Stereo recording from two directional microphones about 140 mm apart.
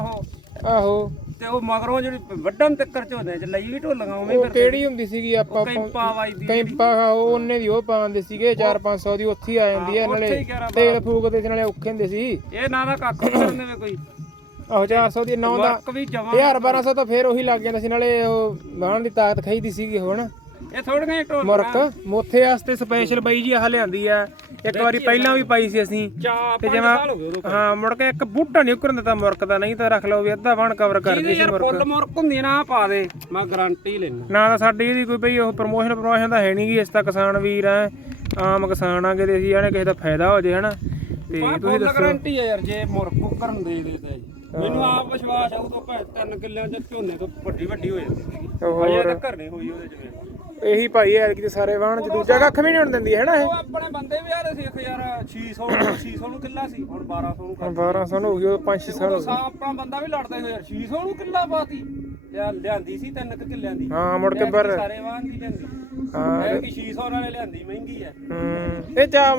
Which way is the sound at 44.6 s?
60° right (ahead or behind).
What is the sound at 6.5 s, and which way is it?
Speech, 30° right (ahead or behind).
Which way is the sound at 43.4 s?
30° right (ahead or behind).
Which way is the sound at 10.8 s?
30° right (ahead or behind).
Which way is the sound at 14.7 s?
30° right (ahead or behind).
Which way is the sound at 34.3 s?
15° right (ahead or behind).